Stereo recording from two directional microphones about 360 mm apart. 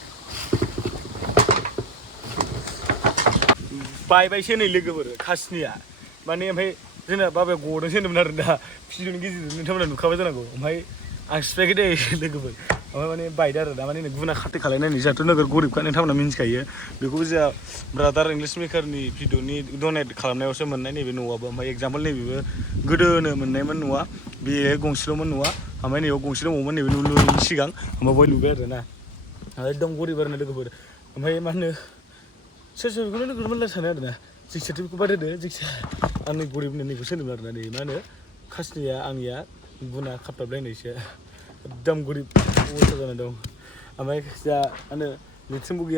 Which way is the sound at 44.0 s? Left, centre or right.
Centre.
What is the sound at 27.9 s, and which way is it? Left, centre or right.
Speech, left.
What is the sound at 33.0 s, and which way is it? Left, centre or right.
Speech, centre.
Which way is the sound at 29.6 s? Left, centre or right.
Centre.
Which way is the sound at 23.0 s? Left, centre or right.
Centre.